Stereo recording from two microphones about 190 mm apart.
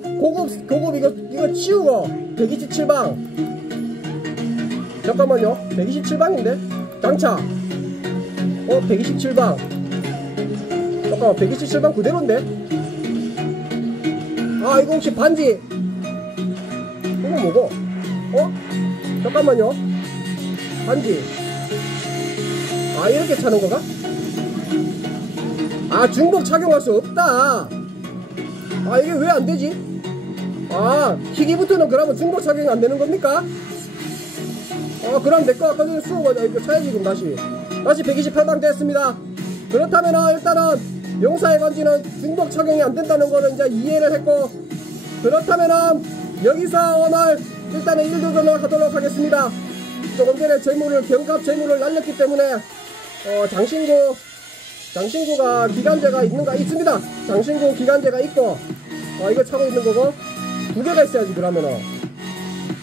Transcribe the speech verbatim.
고급 고급 이거 이거 치우고 백이십칠 방. 잠깐만요. 백이십칠 방인데 장차. 어 백이십칠 방. 잠깐만 백이십칠 방 그대로인데. 아 이거 혹시 반지. 이거 뭐고? 어? 잠깐만요. 반지. 아 이렇게 차는 거가? 아 중복 착용할 수 없다. 아 이게 왜 안 되지? 아 희귀부터는 그러면 중복 착용이 안 되는 겁니까? 아 그럼 내거 아까 전에 수호가 이거 차야지. 그럼 다시 다시 백이십팔 방 됐습니다. 그렇다면 일단은 용사의 반지는 중복 착용이 안 된다는 거는 이제 이해를 했고, 그렇다면 여기서 오늘 일단은 일도전을 하도록 하겠습니다. 조금 전에 재물을 경갑 재물을 날렸기 때문에 어 장신구 장신구가 기간제가 있는가? 있습니다. 장신구 기간제가 있고 어 이거 차고 있는 거고 두 개가 있어야지. 그러면은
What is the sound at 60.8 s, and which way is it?
Speech, 25° right (ahead or behind).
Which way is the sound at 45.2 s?
25° right (ahead or behind).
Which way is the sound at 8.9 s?
25° right (ahead or behind).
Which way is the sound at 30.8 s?
25° right (ahead or behind).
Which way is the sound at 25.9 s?
25° right (ahead or behind).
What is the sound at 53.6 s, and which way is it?
Speech, 25° right (ahead or behind).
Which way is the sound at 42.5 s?
25° right (ahead or behind).